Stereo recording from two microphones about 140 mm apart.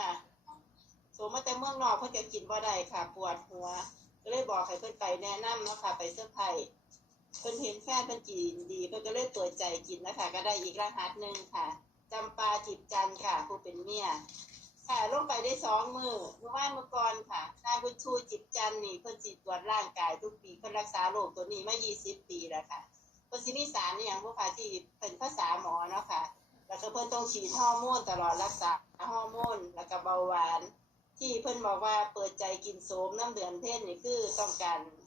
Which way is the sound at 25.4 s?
Centre (ahead or behind).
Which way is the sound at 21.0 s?
Centre (ahead or behind).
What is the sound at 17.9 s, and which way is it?
Speech, 25° left (ahead or behind).